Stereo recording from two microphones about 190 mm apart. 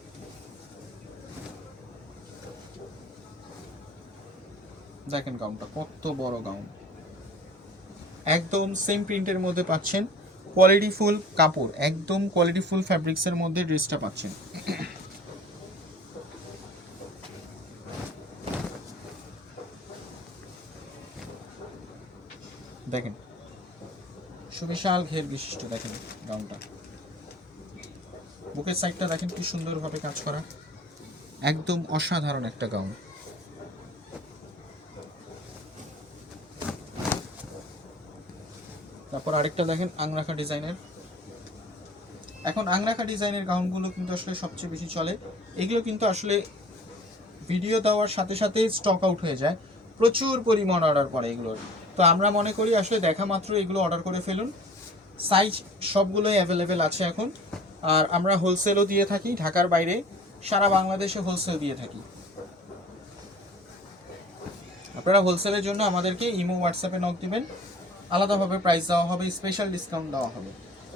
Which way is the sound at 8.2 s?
40° right (ahead or behind).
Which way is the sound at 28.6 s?
30° right (ahead or behind).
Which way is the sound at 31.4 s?
65° right (ahead or behind).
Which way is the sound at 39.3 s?
30° right (ahead or behind).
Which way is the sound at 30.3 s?
50° right (ahead or behind).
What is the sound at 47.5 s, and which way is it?
A man's voice, 35° right (ahead or behind).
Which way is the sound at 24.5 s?
25° right (ahead or behind).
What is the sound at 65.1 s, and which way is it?
A man's voice, 30° right (ahead or behind).